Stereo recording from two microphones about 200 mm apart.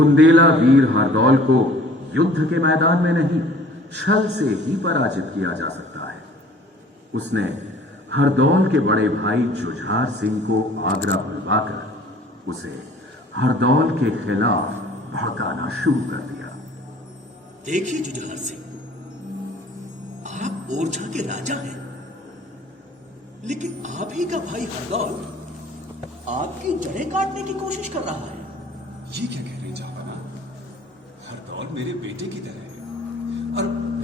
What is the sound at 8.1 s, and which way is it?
A man's voice, 65° right (ahead or behind).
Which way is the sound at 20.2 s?
35° right (ahead or behind).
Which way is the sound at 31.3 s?
65° right (ahead or behind).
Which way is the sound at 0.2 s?
60° right (ahead or behind).